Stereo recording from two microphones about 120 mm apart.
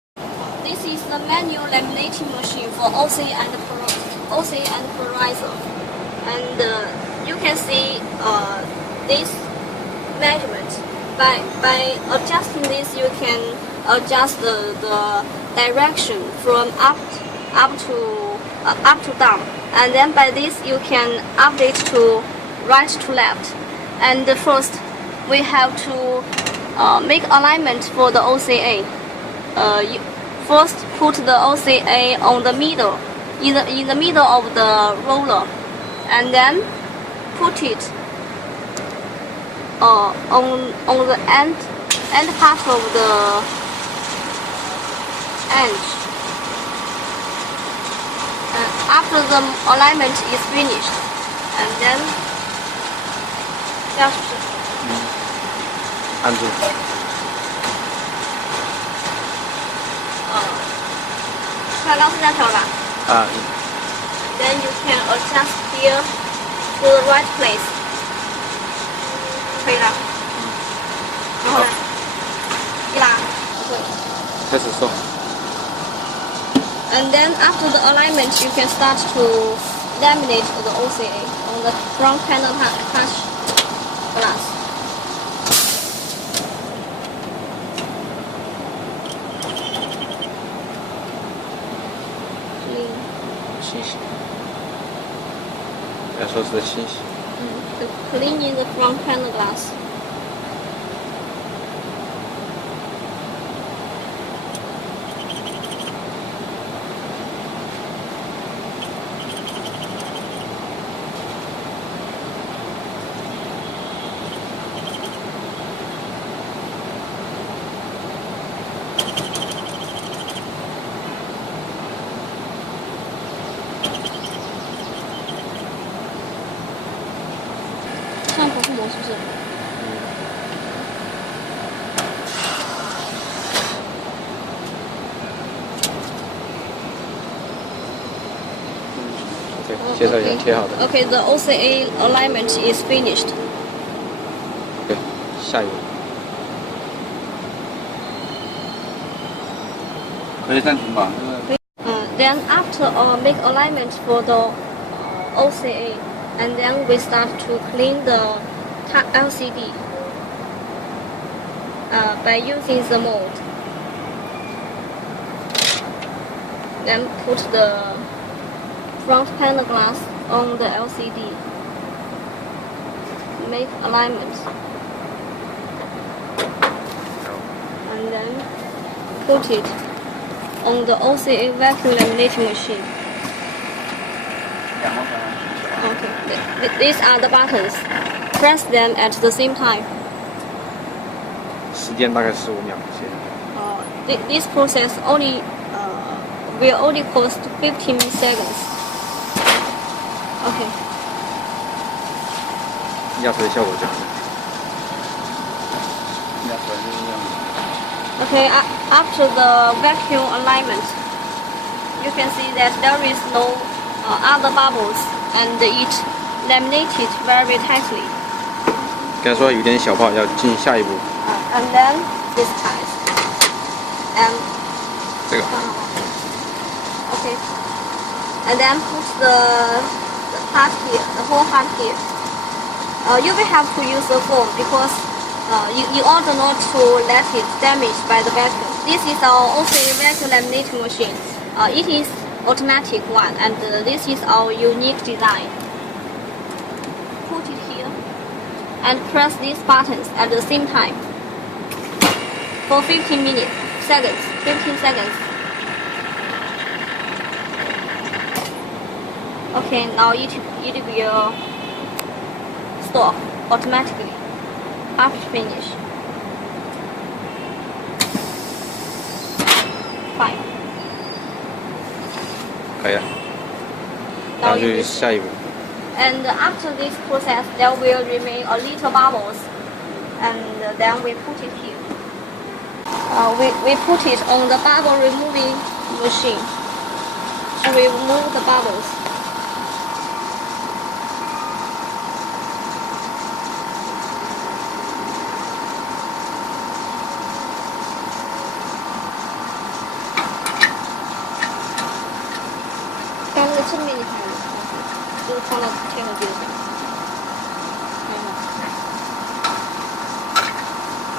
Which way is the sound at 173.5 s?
85° right.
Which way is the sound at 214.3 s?
25° right (ahead or behind).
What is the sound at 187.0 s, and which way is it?
Speech, 90° right.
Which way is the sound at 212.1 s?
25° right (ahead or behind).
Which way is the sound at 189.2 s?
45° right (ahead or behind).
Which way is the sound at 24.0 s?
Centre (ahead or behind).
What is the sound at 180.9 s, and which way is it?
Speech, 90° right.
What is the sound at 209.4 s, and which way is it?
Speech, 30° right (ahead or behind).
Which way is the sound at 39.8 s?
15° right (ahead or behind).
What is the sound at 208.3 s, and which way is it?
Speech, 50° right (ahead or behind).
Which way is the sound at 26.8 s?
10° right (ahead or behind).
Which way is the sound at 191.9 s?
15° left (ahead or behind).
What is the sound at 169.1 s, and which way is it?
Speech, 90° right.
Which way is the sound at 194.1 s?
45° right (ahead or behind).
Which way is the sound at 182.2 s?
70° right (ahead or behind).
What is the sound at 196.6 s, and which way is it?
Speech, 55° right (ahead or behind).